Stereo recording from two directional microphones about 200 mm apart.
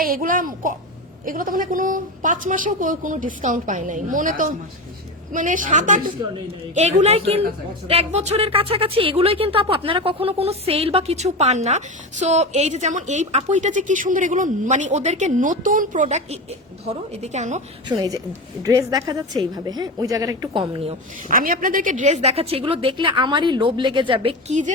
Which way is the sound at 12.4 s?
35° right (ahead or behind).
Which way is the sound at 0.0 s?
45° right (ahead or behind).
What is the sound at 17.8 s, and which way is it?
A woman's voice, 20° right (ahead or behind).